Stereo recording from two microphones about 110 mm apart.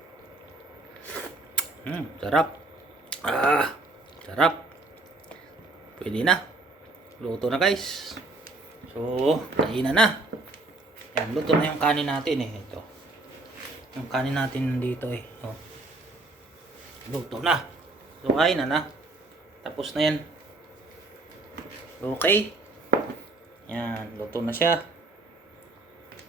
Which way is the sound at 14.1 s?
5° left (ahead or behind).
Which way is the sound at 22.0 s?
20° left (ahead or behind).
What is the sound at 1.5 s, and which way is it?
Speech, 10° left (ahead or behind).